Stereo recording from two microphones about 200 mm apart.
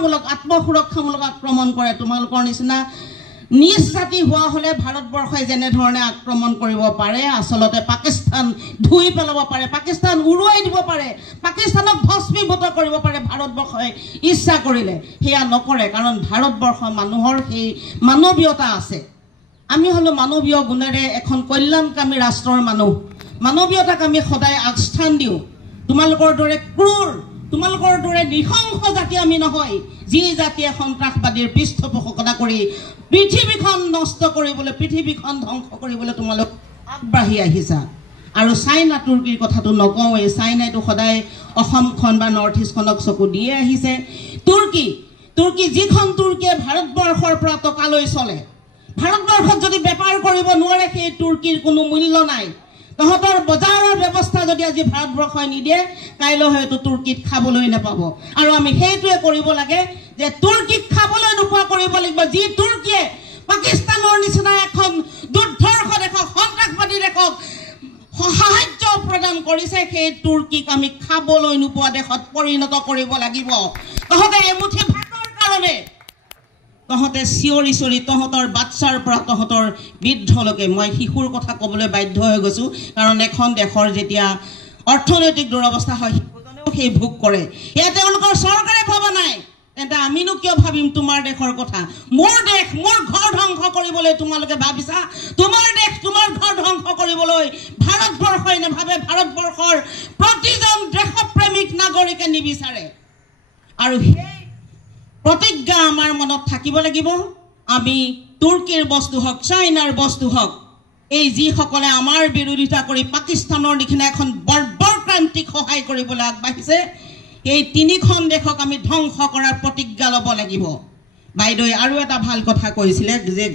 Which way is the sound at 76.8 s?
35° left (ahead or behind).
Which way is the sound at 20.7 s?
25° left (ahead or behind).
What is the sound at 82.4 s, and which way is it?
Speech, 25° left (ahead or behind).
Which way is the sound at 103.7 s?
25° left (ahead or behind).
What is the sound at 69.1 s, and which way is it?
A woman's voice, 25° left (ahead or behind).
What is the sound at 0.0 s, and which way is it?
Speech, 25° left (ahead or behind).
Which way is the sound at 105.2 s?
25° left (ahead or behind).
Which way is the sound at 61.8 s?
25° left (ahead or behind).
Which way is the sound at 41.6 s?
25° left (ahead or behind).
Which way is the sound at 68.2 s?
25° left (ahead or behind).